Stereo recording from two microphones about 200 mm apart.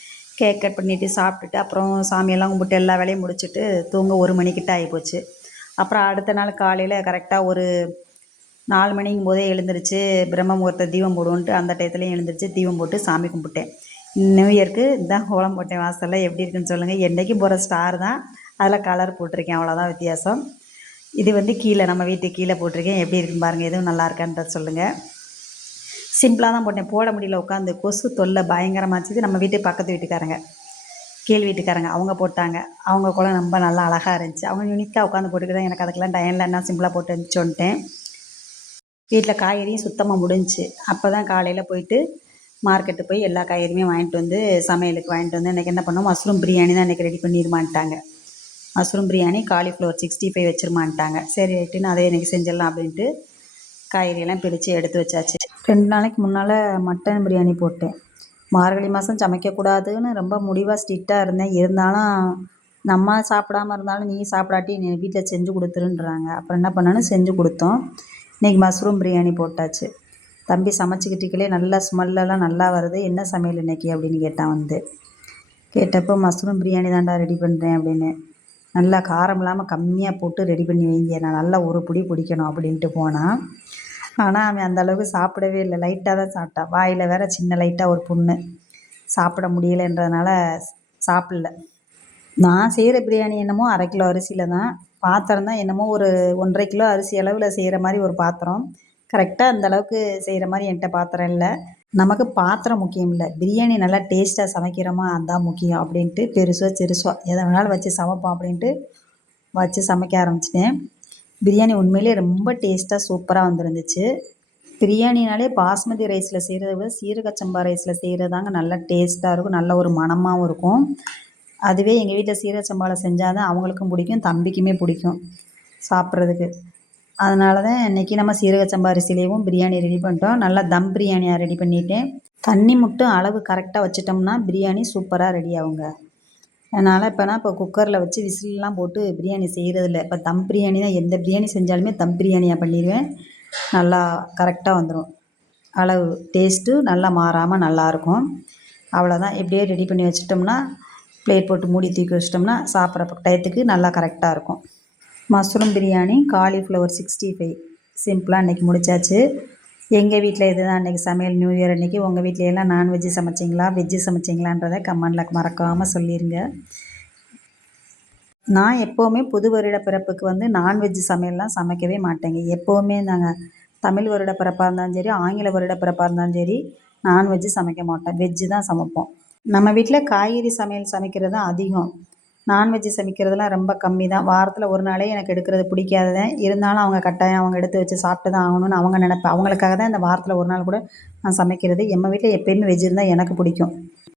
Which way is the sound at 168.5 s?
15° left (ahead or behind).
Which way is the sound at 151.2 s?
15° left (ahead or behind).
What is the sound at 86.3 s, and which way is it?
A woman's voice, 15° left (ahead or behind).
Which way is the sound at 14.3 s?
15° left (ahead or behind).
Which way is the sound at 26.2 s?
15° left (ahead or behind).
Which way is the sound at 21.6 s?
15° left (ahead or behind).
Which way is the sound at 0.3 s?
10° left (ahead or behind).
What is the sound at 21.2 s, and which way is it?
A woman's voice, 15° left (ahead or behind).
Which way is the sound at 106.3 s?
15° left (ahead or behind).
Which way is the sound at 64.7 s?
15° left (ahead or behind).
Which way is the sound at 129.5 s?
15° left (ahead or behind).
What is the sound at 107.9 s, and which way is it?
A woman's voice, 15° left (ahead or behind).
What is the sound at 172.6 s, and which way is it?
A woman's voice, 15° left (ahead or behind).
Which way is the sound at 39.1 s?
15° left (ahead or behind).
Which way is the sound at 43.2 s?
15° left (ahead or behind).